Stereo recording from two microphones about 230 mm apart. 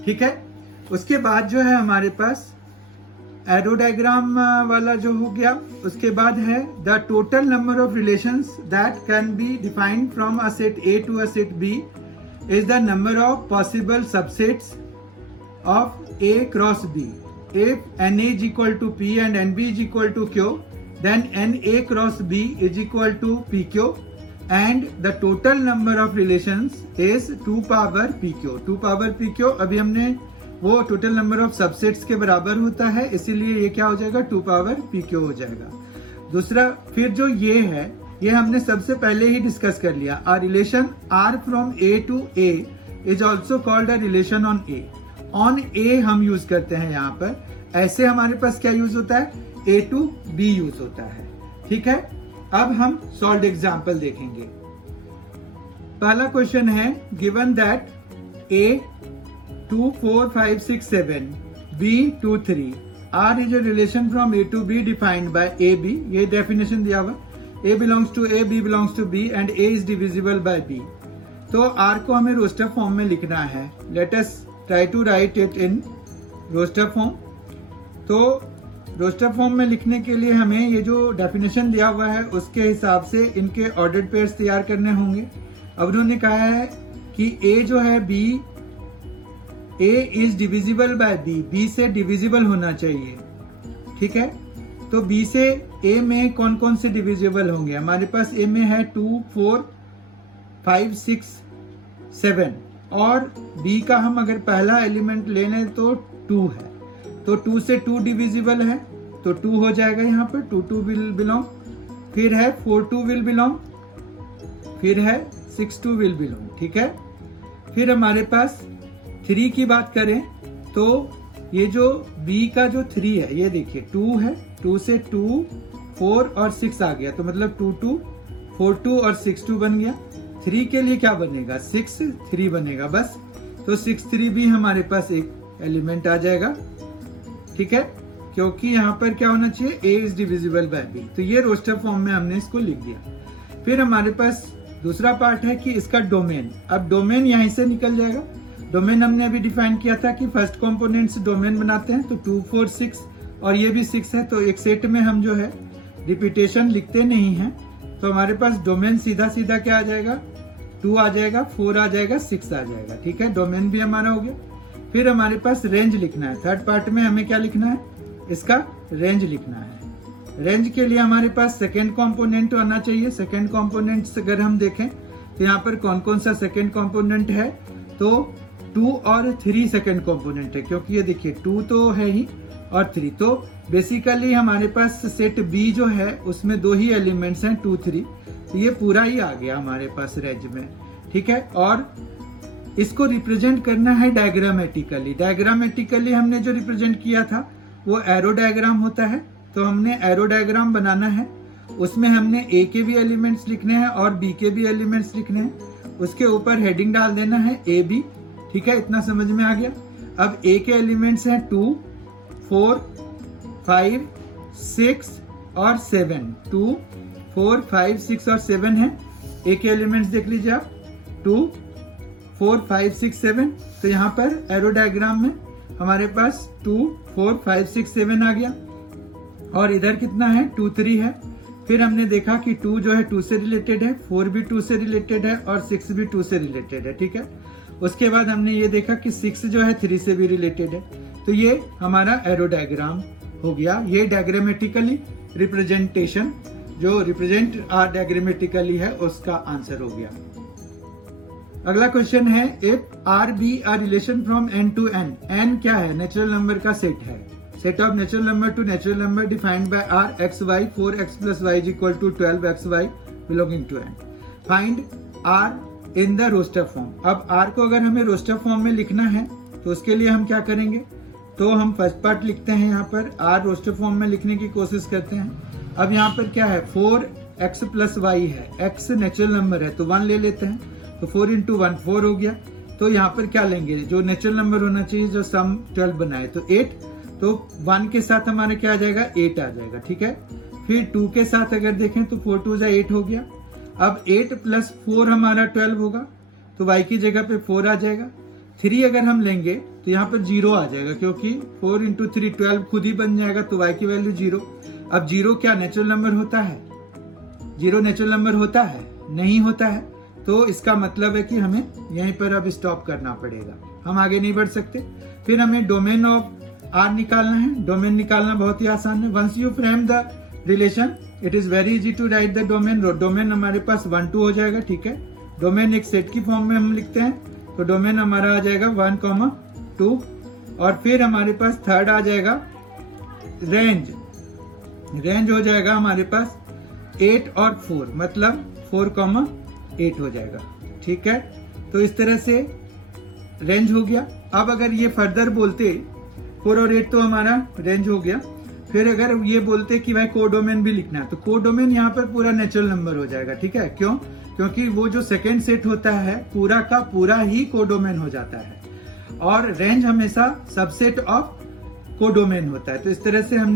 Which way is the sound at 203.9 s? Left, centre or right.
Right.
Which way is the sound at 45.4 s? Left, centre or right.
Centre.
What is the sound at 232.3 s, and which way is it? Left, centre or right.
Speech, right.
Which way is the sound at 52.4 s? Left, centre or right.
Centre.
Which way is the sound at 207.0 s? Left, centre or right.
Right.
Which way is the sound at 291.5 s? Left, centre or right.
Right.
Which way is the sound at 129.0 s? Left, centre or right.
Centre.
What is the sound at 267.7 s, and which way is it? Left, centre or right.
A man's voice, right.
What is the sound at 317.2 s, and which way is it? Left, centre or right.
Speech, right.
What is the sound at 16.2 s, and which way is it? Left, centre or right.
Speech, centre.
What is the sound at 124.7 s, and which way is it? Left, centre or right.
Speech, right.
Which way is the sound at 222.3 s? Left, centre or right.
Right.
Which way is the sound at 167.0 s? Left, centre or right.
Left.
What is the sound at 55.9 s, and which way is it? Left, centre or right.
A man's voice, centre.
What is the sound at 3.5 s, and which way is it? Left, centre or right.
Speech, centre.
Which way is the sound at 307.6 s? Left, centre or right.
Centre.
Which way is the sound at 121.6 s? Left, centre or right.
Centre.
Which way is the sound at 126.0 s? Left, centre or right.
Right.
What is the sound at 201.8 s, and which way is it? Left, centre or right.
Speech, right.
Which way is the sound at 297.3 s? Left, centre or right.
Centre.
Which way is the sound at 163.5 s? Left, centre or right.
Centre.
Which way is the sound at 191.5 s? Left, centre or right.
Right.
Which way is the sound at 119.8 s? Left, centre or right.
Centre.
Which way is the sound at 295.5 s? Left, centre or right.
Right.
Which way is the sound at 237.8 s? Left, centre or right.
Centre.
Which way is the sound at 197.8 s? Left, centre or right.
Right.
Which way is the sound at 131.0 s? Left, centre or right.
Centre.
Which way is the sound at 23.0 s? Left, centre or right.
Centre.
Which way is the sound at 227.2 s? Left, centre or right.
Right.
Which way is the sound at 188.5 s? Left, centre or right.
Centre.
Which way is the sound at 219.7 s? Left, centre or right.
Centre.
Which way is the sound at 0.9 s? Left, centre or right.
Centre.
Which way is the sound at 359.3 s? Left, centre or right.
Centre.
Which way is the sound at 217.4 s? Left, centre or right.
Right.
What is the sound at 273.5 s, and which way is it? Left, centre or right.
Speech, right.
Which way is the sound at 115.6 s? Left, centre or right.
Centre.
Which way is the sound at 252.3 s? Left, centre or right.
Centre.